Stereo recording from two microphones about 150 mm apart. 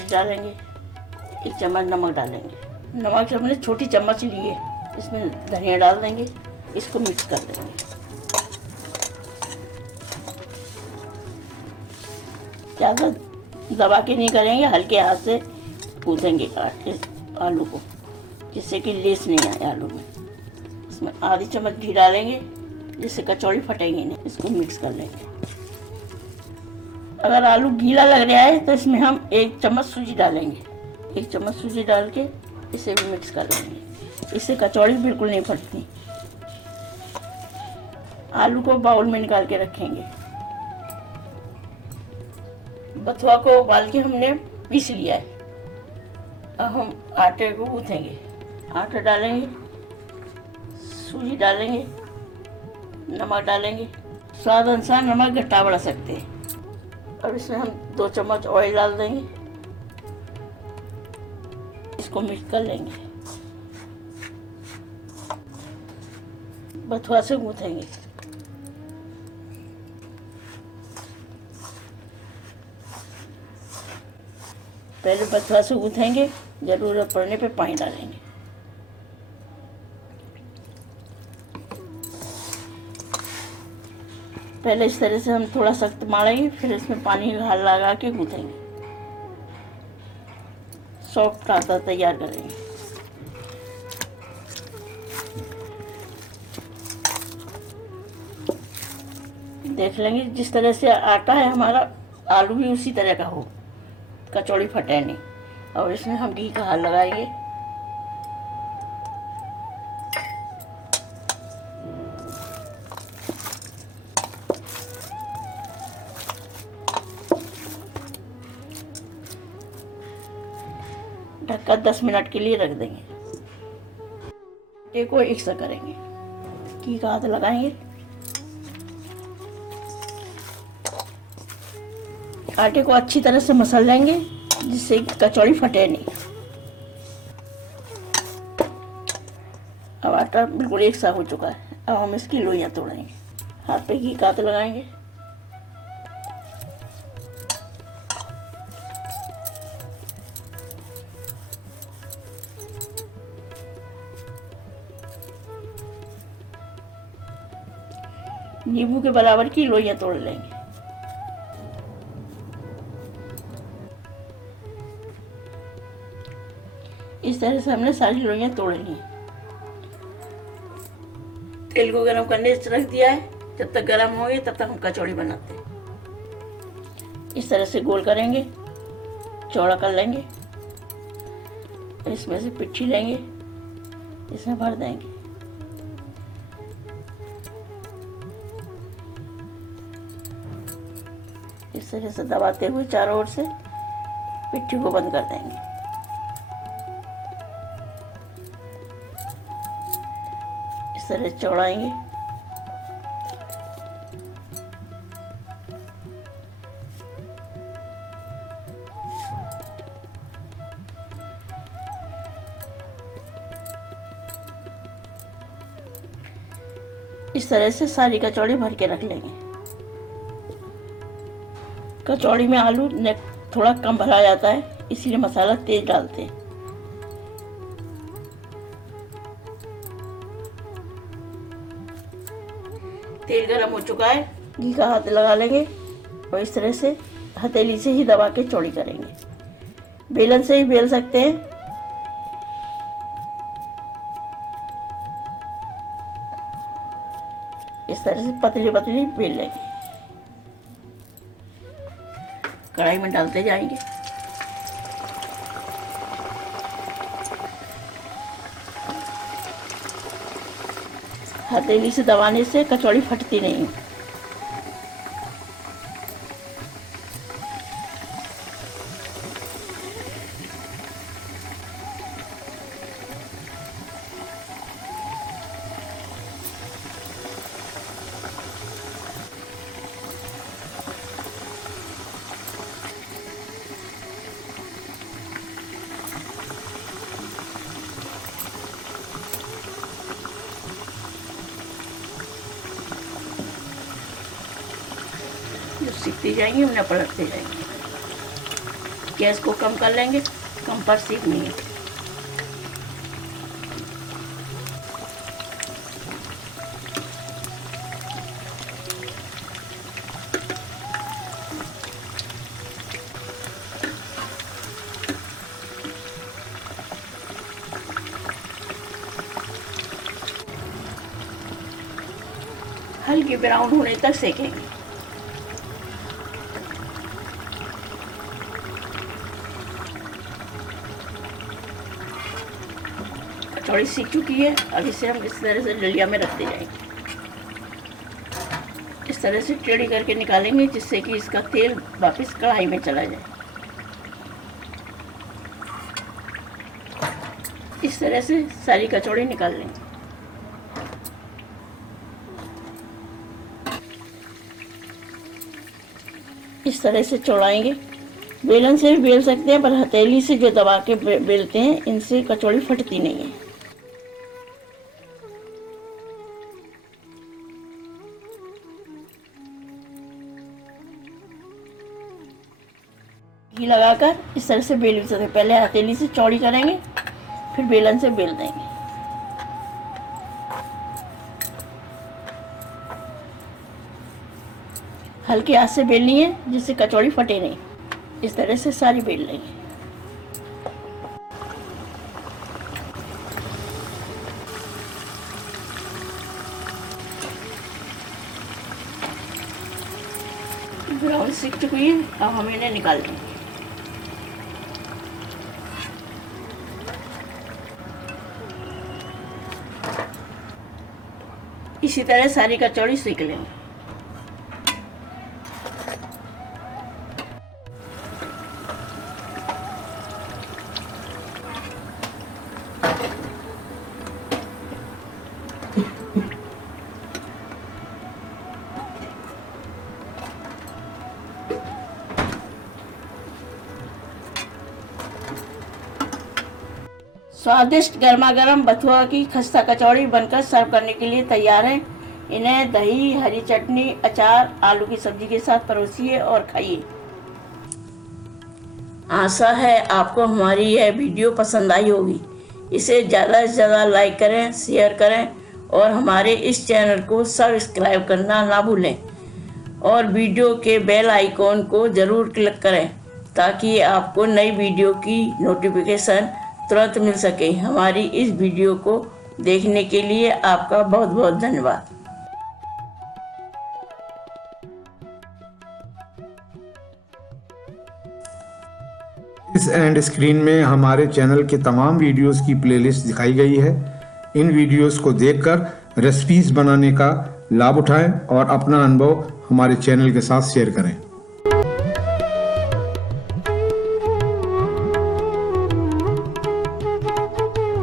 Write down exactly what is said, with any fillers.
डालेंगे, एक चम्मच नमक डालेंगे। नमक जो हमने छोटी चम्मच ली है, इसमें धनिया डाल देंगे, इसको मिक्स कर देंगे। ज़्यादा दबा के नहीं करेंगे, हल्के हाथ से गूँथेंगे आलू को, जिससे कि लेस नहीं आए आलू में। इसमें आधी चम्मच घी डालेंगे, जिससे कचौड़ी फटेंगी नहीं। इसको मिक्स कर लेंगे। अगर आलू गीला लग रहा है तो इसमें हम एक चम्मच सूजी डालेंगे। एक चम्मच सूजी डाल के इसे भी मिक्स कर लेंगे। इससे कचौड़ी बिल्कुल नहीं फटती। आलू को बाउल में निकाल के रखेंगे। बथुआ को उबाल के हमने पीस लिया है। अब हम आटे को गूँथेंगे। आटा डालेंगे, सूजी डालेंगे, नमक डालेंगे। स्वाद अनुसार नमक घटा बढ़ा सकते हैं। अब इसमें हम दो चम्मच ऑयल डाल देंगे। इसको मिक्स कर लेंगे। बथुआ से गूँथेंगे। पहले बथुआ से गूँथेंगे, जरूरत पड़ने पे पानी डालेंगे। पहले इस तरह से हम थोड़ा सख्त मारेंगे, फिर इसमें पानी लगा के गूँथेंगे। सॉफ्ट आटा तैयार करेंगे। देख लेंगे जिस तरह से आटा है हमारा, आलू भी उसी तरह का हो, कचौड़ी फटे नहीं। और इसमें हम घी का हाथ लगाएंगे। ढककर दस मिनट के लिए रख देंगे। आटे को एक सा करेंगे, घी का हाथ लगाएंगे। आटे को अच्छी तरह से मसल लेंगे, जिससे कचौड़ी फटे नहीं। अब आटा बिल्कुल एक सा हो चुका है। अब हम इसकी लोइयां तोड़ेंगे। हाथ पे घी का हाथ लगाएंगे। नींबू के बराबर की लोइयां तोड़ लेंगे। इस तरह से हमने सारी लोइयां तोड़ ली हैं। तेल को गरम करने से रख दिया है। जब तक गरम होगी तब तक हम कचौड़ी बनाते हैं। इस तरह से गोल करेंगे, चौड़ा कर लेंगे। इसमें से पिट्ठी लेंगे, इसमें भर देंगे। इस तरह से दबाते हुए चारों ओर से पिट्ठी को बंद कर देंगे। इस तरह चौड़ाएंगे। इस तरह से सारी कचौड़ी भर के रख लेंगे। कचौड़ी में आलू ने थोड़ा कम भरा जाता है, इसलिए मसाला तेज डालते हैं। तेल गरम हो चुका है। घी का हाथ लगा लेंगे और इस तरह से हथेली से ही दबा के चौड़ी करेंगे। बेलन से ही बेल सकते हैं। इस तरह से पतली पतली बेल लेंगे। कढ़ाई में डालते जाएंगे। हथेली से दबाने से कचौड़ी फटती नहीं। सीखते जाएंगे, उन्हें पलटते जाएंगे। गैस को कम कर लेंगे, कम पर सीखनी है। हल्के ब्राउन होने तक सेकेंगे। कचौड़ी सीख चुकी है। अब इसे हम इस तरह से डलिया में रखते जाएंगे। इस तरह से टेढ़ी करके निकालेंगे जिससे कि इसका तेल वापस कढ़ाई में चला जाए। इस तरह से सारी कचौड़ी निकाल लेंगे। इस तरह से चौड़ाएंगे। बेलन से भी बेल सकते हैं, पर हथेली से जो दबा के बेलते हैं इनसे कचौड़ी फटती नहीं है। घी लगाकर इस तरह से बेल भी सकते हैं। पहले हथेली से चौड़ी करेंगे, फिर बेलन से बेल देंगे। हल्के हाथ से बेलनी है जिससे कचौड़ी फटे नहीं। इस तरह से सारी बेल लेंगे। ब्राउन सीख चुकी है, अब हम इन्हें निकाल लेंगे। इसी तरह सारी कचौड़ी सीख लेंगे। स्वादिष्ट गर्मा गर्म बथुआ की खस्ता कचौड़ी बनकर सर्व करने के लिए तैयार है। इन्हें दही, हरी चटनी, अचार, आलू की सब्जी के साथ परोसिए और खाइए। आशा है आपको हमारी यह वीडियो पसंद आई होगी। इसे ज़्यादा से ज़्यादा लाइक करें, शेयर करें और हमारे इस चैनल को सब्सक्राइब करना ना भूलें और वीडियो के बेल आइकॉन को ज़रूर क्लिक करें ताकि आपको नई वीडियो की नोटिफिकेशन तुरंत मिल सके। हमारी इस वीडियो को देखने के लिए आपका बहुत बहुत धन्यवाद। इस एंड स्क्रीन में हमारे चैनल के तमाम वीडियोस की प्लेलिस्ट दिखाई गई है। इन वीडियोस को देखकर रेसिपीज बनाने का लाभ उठाएं और अपना अनुभव हमारे चैनल के साथ शेयर करें।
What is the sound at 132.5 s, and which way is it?
A woman's voice, 80° right.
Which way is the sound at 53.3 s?
35° right (ahead or behind).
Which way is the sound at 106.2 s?
35° right (ahead or behind).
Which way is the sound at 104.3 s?
50° right (ahead or behind).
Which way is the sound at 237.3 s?
20° right (ahead or behind).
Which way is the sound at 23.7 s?
50° right (ahead or behind).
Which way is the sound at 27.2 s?
45° right (ahead or behind).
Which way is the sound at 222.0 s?
40° right (ahead or behind).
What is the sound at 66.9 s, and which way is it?
A woman's voice, 30° right (ahead or behind).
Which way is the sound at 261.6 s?
30° right (ahead or behind).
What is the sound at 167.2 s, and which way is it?
A woman's voice, 40° right (ahead or behind).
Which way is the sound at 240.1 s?
20° right (ahead or behind).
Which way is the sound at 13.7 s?
45° right (ahead or behind).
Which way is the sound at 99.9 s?
50° right (ahead or behind).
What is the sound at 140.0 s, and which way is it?
A woman's voice, 60° right (ahead or behind).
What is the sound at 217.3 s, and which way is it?
A woman's voice, 25° right (ahead or behind).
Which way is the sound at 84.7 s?
45° right (ahead or behind).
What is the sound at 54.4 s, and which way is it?
A woman's voice, 50° right (ahead or behind).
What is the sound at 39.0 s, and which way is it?
A woman's voice, 45° right (ahead or behind).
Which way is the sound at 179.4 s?
35° right (ahead or behind).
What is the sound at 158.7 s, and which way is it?
A woman's voice, 60° right (ahead or behind).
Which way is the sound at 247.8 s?
10° right (ahead or behind).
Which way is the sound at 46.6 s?
70° right (ahead or behind).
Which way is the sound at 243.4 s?
Centre (ahead or behind).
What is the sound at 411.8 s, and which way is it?
A woman's voice, 90° right.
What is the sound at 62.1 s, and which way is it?
A woman's voice, 45° right (ahead or behind).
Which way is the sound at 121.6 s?
45° right (ahead or behind).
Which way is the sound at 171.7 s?
90° right.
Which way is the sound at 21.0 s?
40° right (ahead or behind).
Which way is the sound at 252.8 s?
65° right (ahead or behind).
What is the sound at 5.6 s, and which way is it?
A woman's voice, 60° right (ahead or behind).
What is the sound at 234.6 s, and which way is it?
A woman's voice, 20° right (ahead or behind).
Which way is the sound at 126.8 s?
45° right (ahead or behind).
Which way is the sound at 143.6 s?
50° right (ahead or behind).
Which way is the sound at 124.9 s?
70° right (ahead or behind).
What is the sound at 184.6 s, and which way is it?
Speech, 40° right (ahead or behind).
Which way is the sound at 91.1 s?
45° right (ahead or behind).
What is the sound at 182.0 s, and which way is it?
Speech, 30° right (ahead or behind).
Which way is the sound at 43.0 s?
60° right (ahead or behind).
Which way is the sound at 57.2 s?
25° right (ahead or behind).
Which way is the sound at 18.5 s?
45° right (ahead or behind).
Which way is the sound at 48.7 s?
40° right (ahead or behind).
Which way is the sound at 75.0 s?
50° right (ahead or behind).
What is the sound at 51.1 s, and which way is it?
Speech, 30° right (ahead or behind).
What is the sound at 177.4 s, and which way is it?
Speech, 35° right (ahead or behind).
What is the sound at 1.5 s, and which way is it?
A woman's voice, 55° right (ahead or behind).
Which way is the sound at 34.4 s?
45° right (ahead or behind).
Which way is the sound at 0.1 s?
55° right (ahead or behind).